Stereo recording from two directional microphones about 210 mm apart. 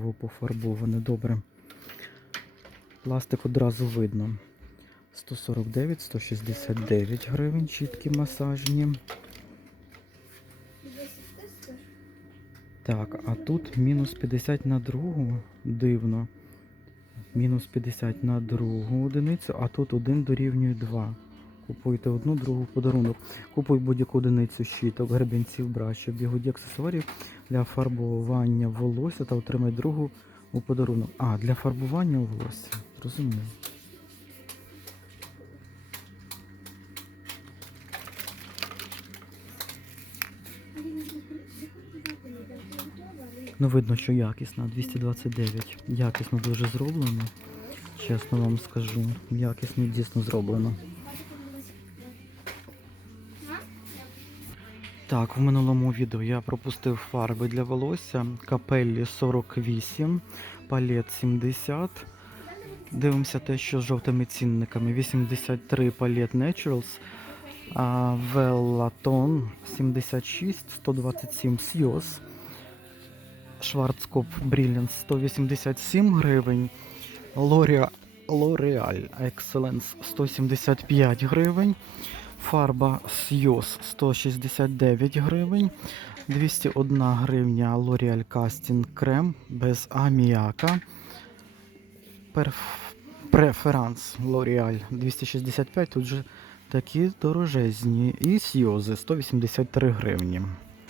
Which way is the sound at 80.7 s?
20° right (ahead or behind).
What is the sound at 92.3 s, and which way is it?
Speech, 20° right (ahead or behind).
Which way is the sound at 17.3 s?
10° left (ahead or behind).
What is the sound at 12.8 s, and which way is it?
Speech, 5° left (ahead or behind).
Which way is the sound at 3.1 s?
10° left (ahead or behind).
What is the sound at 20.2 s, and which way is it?
Speech, 10° left (ahead or behind).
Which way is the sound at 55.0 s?
5° left (ahead or behind).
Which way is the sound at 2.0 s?
10° left (ahead or behind).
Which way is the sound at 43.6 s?
10° left (ahead or behind).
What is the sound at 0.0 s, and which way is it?
Speech, 10° left (ahead or behind).